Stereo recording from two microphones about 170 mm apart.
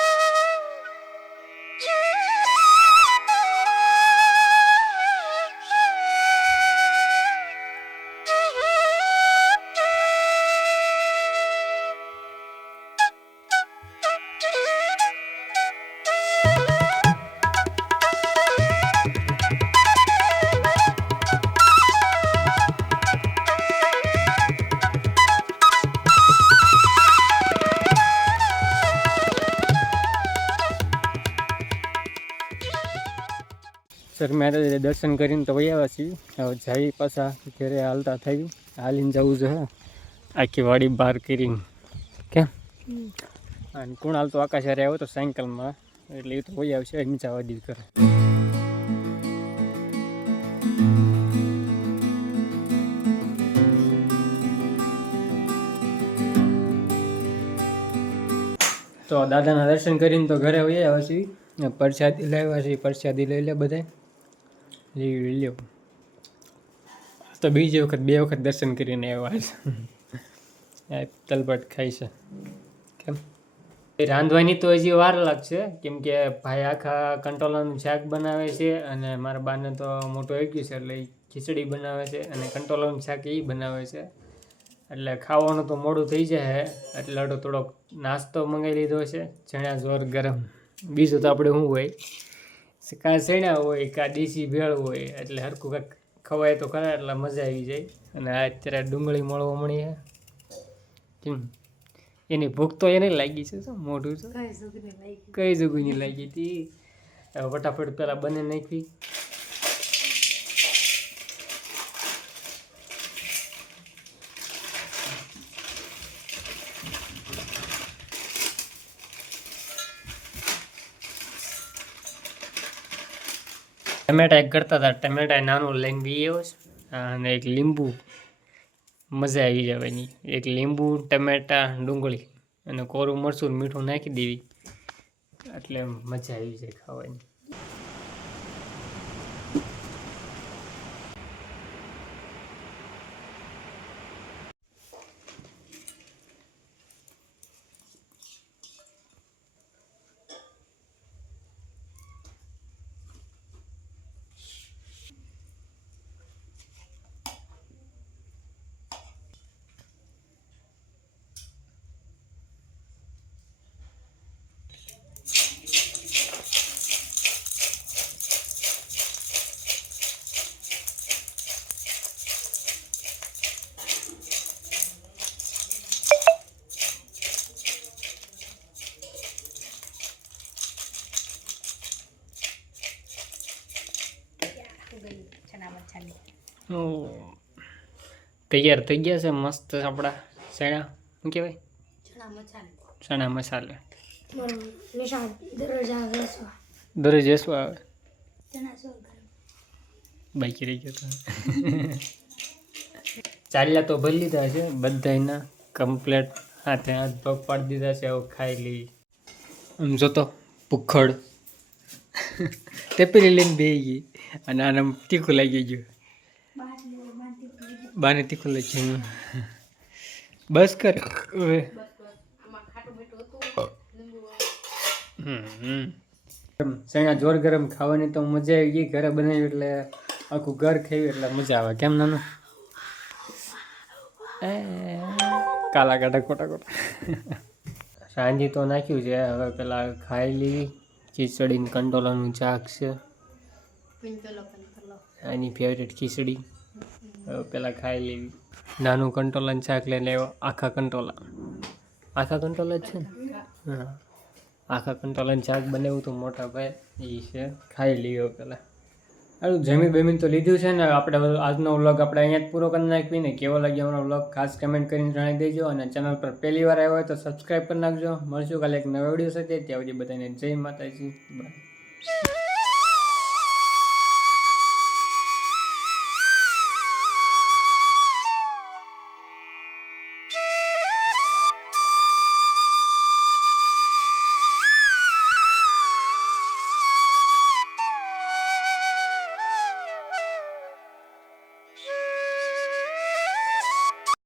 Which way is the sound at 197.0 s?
15° left (ahead or behind).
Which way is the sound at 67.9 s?
5° right (ahead or behind).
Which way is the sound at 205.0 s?
Centre (ahead or behind).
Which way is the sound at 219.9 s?
5° right (ahead or behind).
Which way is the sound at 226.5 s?
5° left (ahead or behind).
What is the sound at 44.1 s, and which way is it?
Speech, 5° left (ahead or behind).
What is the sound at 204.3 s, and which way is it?
Speech, 15° left (ahead or behind).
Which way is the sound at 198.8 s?
40° right (ahead or behind).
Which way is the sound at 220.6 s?
Centre (ahead or behind).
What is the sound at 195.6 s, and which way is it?
Speech, 40° left (ahead or behind).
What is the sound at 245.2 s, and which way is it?
Speech, 15° right (ahead or behind).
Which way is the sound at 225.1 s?
Centre (ahead or behind).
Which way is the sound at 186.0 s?
Centre (ahead or behind).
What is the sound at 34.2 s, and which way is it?
Speech, 10° left (ahead or behind).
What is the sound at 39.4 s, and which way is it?
Speech, 10° right (ahead or behind).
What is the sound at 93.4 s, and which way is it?
Speech, 5° left (ahead or behind).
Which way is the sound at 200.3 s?
5° right (ahead or behind).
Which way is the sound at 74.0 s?
Centre (ahead or behind).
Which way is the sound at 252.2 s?
10° right (ahead or behind).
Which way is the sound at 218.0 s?
Centre (ahead or behind).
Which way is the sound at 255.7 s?
Centre (ahead or behind).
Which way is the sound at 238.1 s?
10° left (ahead or behind).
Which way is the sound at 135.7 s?
60° left (ahead or behind).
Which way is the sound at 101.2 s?
Centre (ahead or behind).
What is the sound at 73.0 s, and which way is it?
Squish, 10° right (ahead or behind).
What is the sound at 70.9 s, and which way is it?
Speech, 5° right (ahead or behind).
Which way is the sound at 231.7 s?
10° right (ahead or behind).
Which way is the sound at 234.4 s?
10° right (ahead or behind).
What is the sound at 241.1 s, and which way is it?
Speech, 15° right (ahead or behind).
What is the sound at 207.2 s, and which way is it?
Speech, 5° left (ahead or behind).